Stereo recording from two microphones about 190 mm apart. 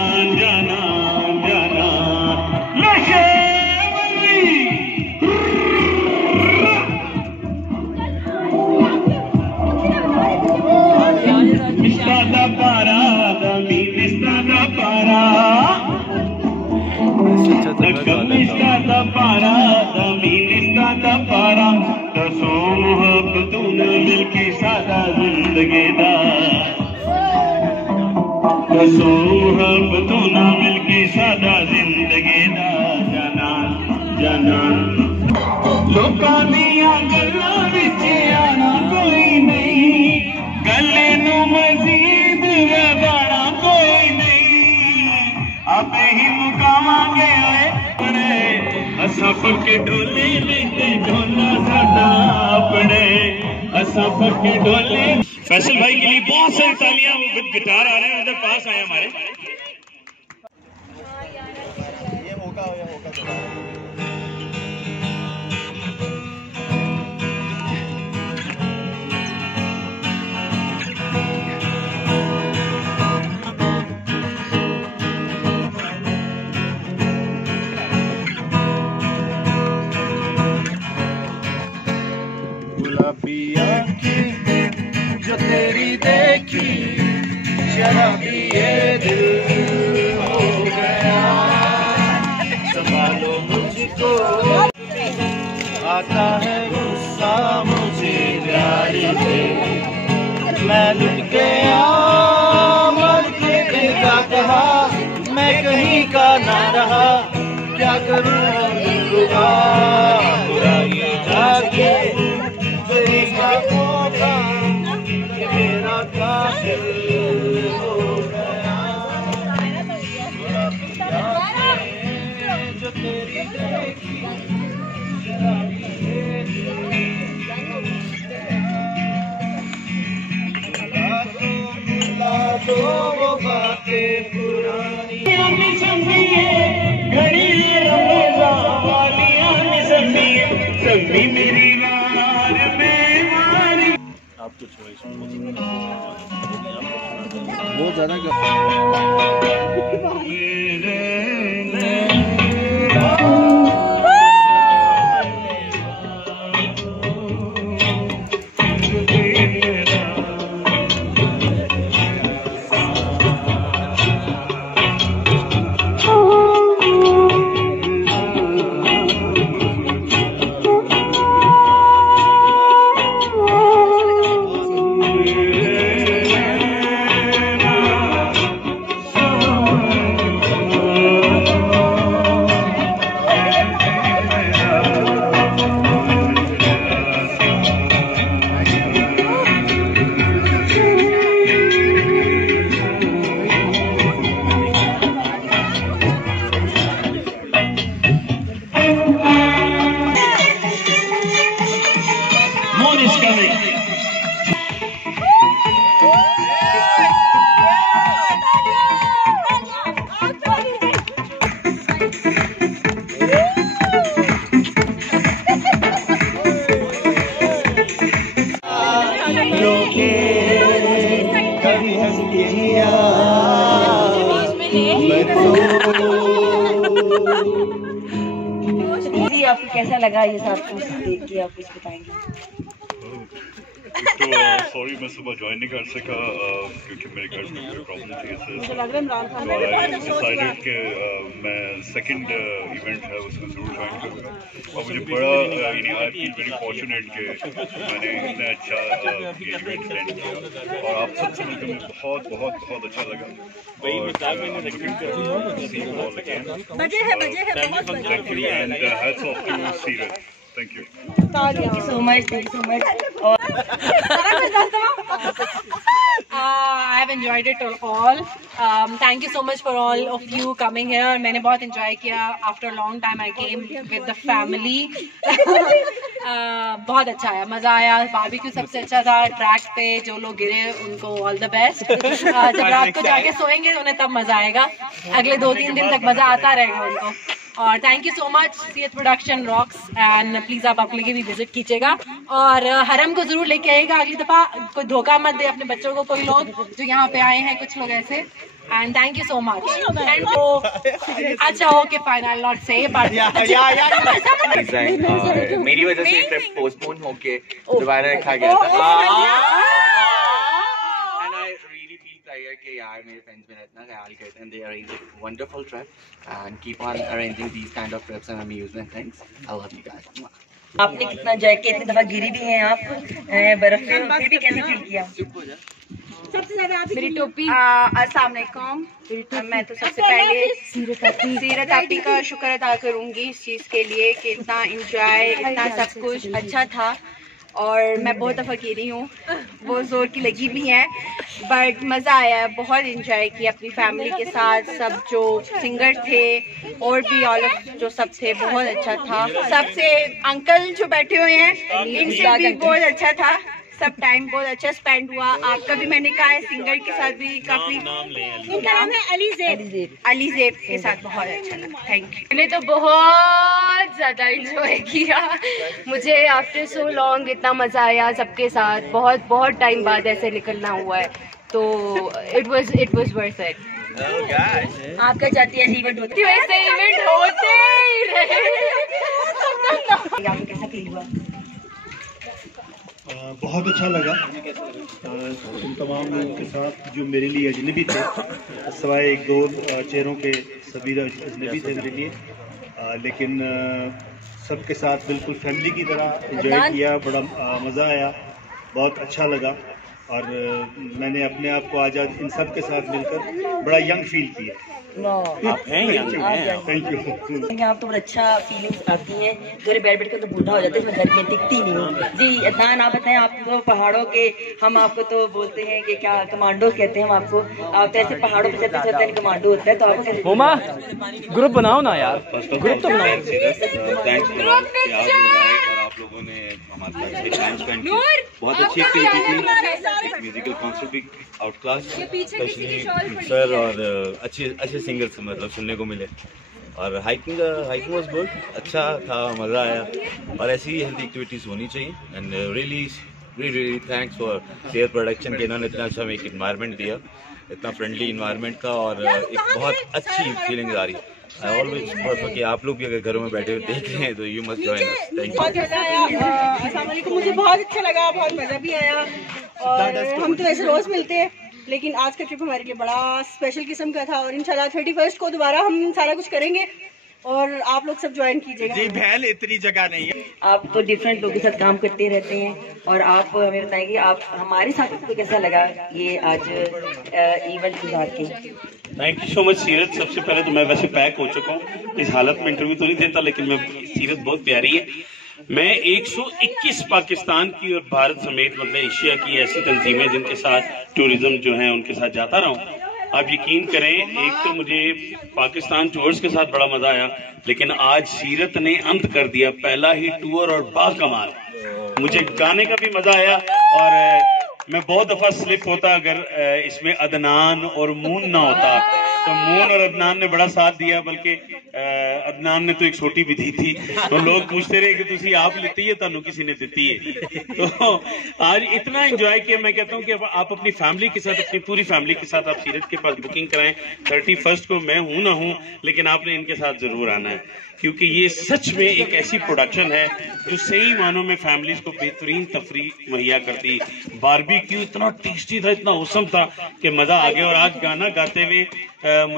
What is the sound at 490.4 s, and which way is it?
Speech, 45° left (ahead or behind).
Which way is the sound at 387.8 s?
15° left (ahead or behind).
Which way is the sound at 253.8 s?
10° left (ahead or behind).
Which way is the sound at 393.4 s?
65° left (ahead or behind).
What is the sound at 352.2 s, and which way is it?
A woman's voice, 55° right (ahead or behind).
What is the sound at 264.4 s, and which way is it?
Speech, 25° right (ahead or behind).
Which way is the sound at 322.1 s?
55° right (ahead or behind).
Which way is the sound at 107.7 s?
10° right (ahead or behind).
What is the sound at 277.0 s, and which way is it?
Speech, 20° right (ahead or behind).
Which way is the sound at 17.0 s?
10° right (ahead or behind).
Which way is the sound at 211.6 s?
60° right (ahead or behind).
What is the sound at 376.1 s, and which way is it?
A woman's voice, 5° right (ahead or behind).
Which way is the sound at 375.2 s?
55° right (ahead or behind).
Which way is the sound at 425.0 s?
55° right (ahead or behind).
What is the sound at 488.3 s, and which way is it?
A man's voice, centre (ahead or behind).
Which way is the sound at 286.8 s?
5° right (ahead or behind).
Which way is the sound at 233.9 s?
50° right (ahead or behind).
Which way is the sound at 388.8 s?
65° left (ahead or behind).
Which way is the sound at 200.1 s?
35° right (ahead or behind).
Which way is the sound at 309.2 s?
65° right (ahead or behind).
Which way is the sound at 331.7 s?
55° right (ahead or behind).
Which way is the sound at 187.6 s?
25° right (ahead or behind).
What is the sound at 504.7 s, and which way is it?
A man's voice, 40° left (ahead or behind).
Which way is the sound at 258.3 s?
5° left (ahead or behind).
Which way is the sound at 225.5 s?
5° right (ahead or behind).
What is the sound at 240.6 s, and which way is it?
Speech, 55° left (ahead or behind).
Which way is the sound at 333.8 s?
40° right (ahead or behind).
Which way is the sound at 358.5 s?
60° right (ahead or behind).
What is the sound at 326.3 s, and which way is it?
Speech, 60° right (ahead or behind).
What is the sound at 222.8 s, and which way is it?
Chant, 20° right (ahead or behind).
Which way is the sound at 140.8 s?
55° right (ahead or behind).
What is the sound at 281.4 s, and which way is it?
A woman's voice, 25° right (ahead or behind).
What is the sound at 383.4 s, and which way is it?
A man's voice, 45° left (ahead or behind).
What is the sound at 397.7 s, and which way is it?
Speech, 75° left (ahead or behind).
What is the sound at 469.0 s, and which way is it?
A man's voice, 35° right (ahead or behind).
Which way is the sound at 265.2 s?
5° right (ahead or behind).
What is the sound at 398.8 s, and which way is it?
A man's voice, 70° left (ahead or behind).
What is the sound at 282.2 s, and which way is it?
Speech, 60° right (ahead or behind).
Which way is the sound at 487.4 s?
45° left (ahead or behind).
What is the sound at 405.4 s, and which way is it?
Speech, 15° left (ahead or behind).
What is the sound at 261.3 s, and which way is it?
Speech, 30° left (ahead or behind).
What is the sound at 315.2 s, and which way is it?
Speech, 30° right (ahead or behind).